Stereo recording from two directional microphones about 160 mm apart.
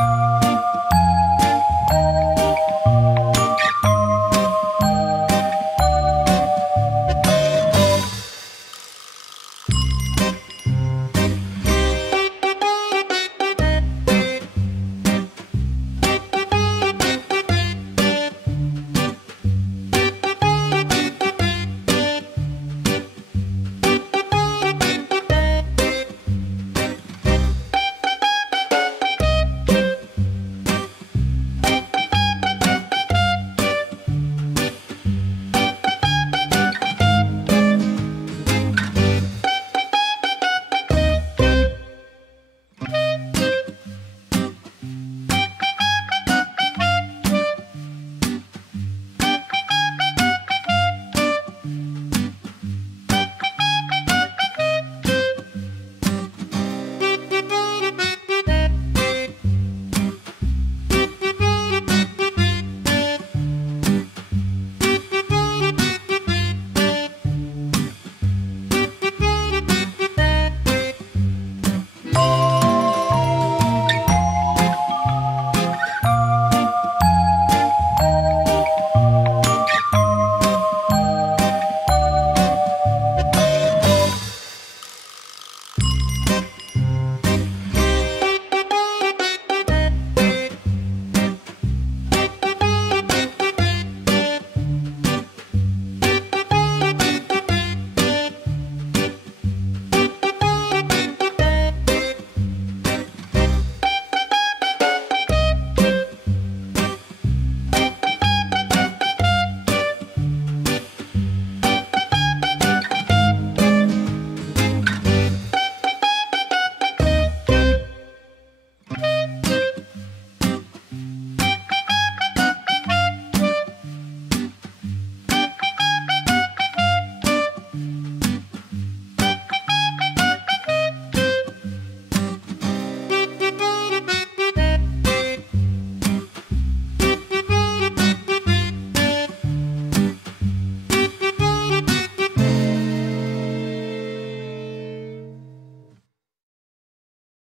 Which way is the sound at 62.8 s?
Centre (ahead or behind).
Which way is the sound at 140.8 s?
Centre (ahead or behind).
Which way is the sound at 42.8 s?
Centre (ahead or behind).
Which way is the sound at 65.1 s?
45° left (ahead or behind).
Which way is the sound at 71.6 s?
Centre (ahead or behind).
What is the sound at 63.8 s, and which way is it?
Music, centre (ahead or behind).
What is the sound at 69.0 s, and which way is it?
Music, 50° left (ahead or behind).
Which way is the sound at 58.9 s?
Centre (ahead or behind).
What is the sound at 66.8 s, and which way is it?
Music, centre (ahead or behind).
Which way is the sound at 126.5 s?
Centre (ahead or behind).